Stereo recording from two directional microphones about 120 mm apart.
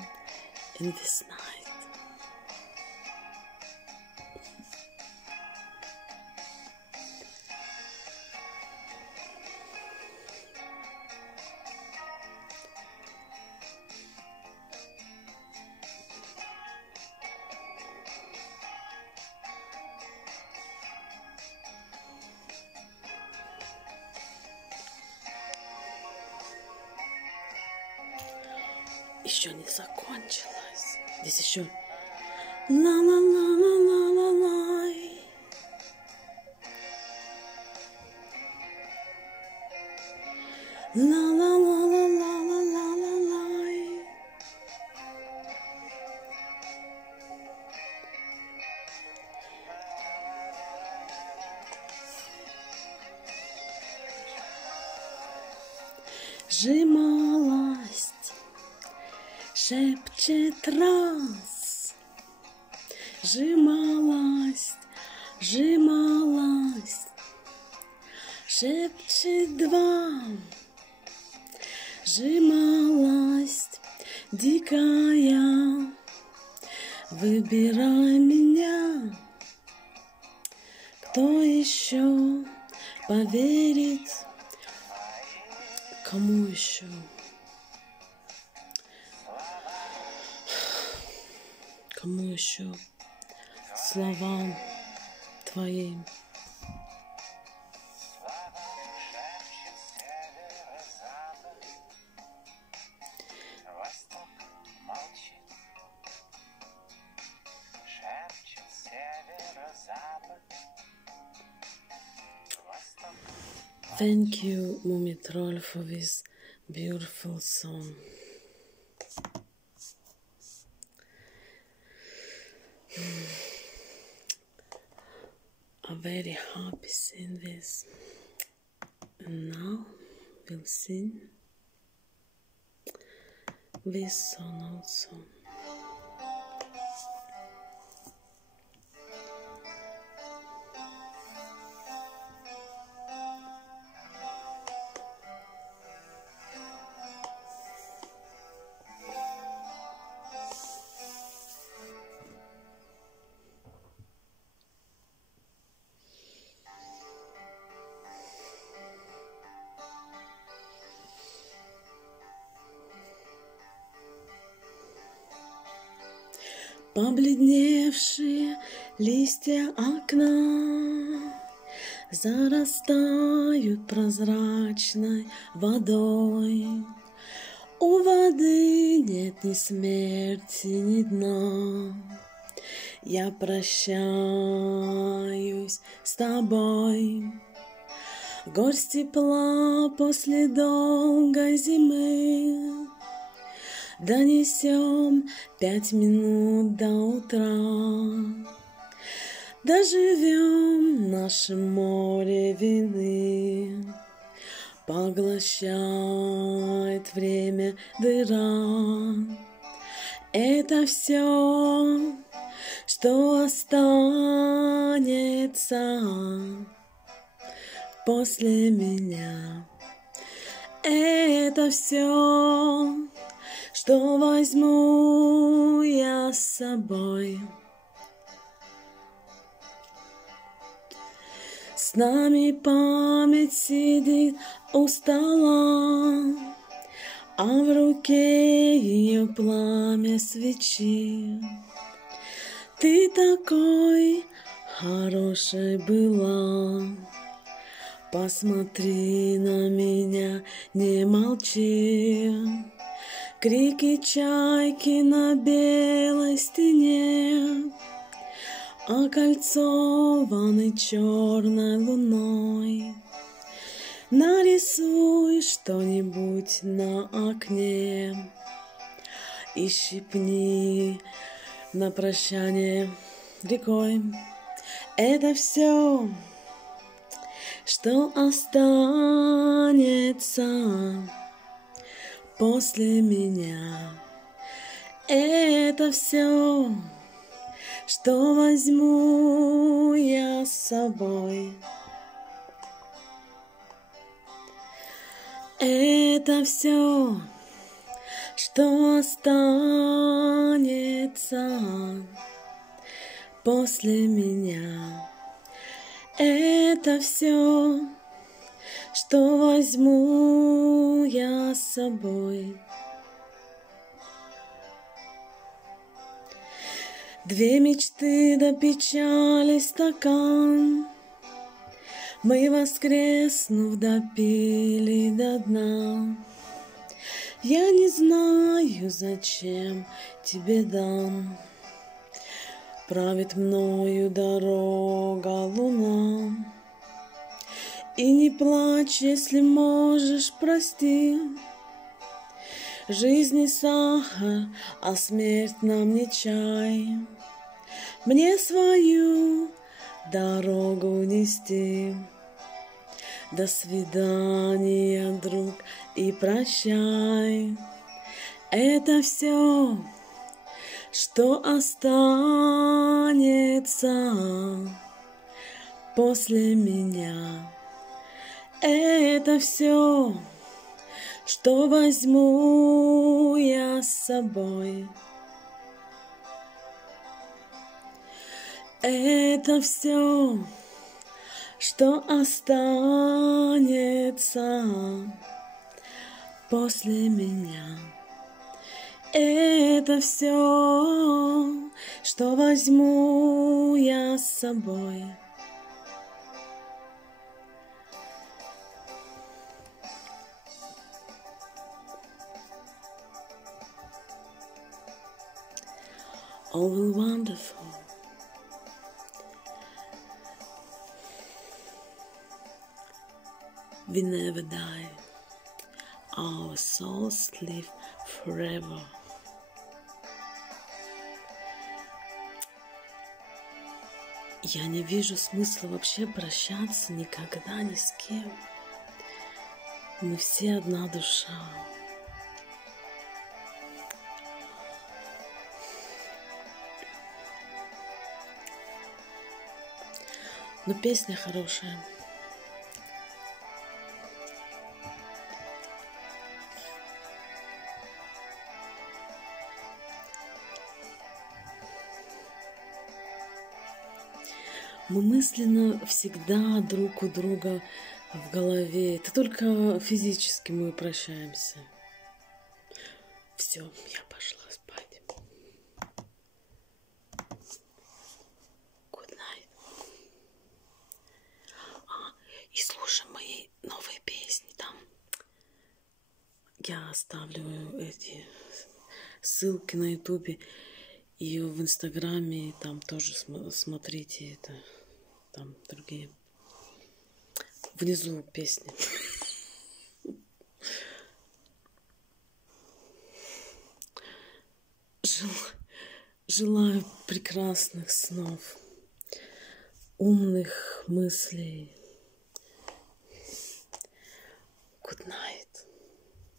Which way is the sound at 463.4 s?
15° left (ahead or behind).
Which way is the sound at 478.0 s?
15° left (ahead or behind).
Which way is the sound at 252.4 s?
25° right (ahead or behind).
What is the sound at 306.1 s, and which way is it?
Music, 10° left (ahead or behind).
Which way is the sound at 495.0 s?
5° left (ahead or behind).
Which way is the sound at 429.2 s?
35° right (ahead or behind).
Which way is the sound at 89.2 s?
30° right (ahead or behind).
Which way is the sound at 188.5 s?
20° left (ahead or behind).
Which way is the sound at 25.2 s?
30° right (ahead or behind).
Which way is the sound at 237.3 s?
10° left (ahead or behind).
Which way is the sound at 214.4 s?
5° left (ahead or behind).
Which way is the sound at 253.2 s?
15° left (ahead or behind).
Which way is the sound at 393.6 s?
15° left (ahead or behind).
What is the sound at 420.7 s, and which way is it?
Music, 30° right (ahead or behind).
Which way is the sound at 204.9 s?
15° left (ahead or behind).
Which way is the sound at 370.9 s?
15° left (ahead or behind).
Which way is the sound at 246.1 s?
45° left (ahead or behind).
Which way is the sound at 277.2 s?
5° left (ahead or behind).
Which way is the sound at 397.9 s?
30° right (ahead or behind).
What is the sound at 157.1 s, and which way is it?
Music, 30° right (ahead or behind).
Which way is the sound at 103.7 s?
30° right (ahead or behind).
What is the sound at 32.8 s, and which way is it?
Music, 15° left (ahead or behind).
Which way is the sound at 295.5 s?
15° left (ahead or behind).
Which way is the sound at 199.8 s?
20° left (ahead or behind).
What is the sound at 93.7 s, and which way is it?
Music, 15° right (ahead or behind).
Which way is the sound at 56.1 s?
10° left (ahead or behind).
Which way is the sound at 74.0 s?
10° left (ahead or behind).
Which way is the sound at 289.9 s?
15° left (ahead or behind).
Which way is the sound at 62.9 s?
10° left (ahead or behind).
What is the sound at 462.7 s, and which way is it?
Music, 10° left (ahead or behind).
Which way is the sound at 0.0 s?
35° right (ahead or behind).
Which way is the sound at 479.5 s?
15° left (ahead or behind).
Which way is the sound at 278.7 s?
5° right (ahead or behind).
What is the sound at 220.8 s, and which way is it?
Music, 15° left (ahead or behind).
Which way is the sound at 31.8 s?
35° right (ahead or behind).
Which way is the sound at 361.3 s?
20° left (ahead or behind).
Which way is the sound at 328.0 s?
10° left (ahead or behind).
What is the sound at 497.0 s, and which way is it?
Speech, 15° left (ahead or behind).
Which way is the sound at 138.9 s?
30° right (ahead or behind).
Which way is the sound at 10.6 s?
35° right (ahead or behind).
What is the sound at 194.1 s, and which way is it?
Music, 15° left (ahead or behind).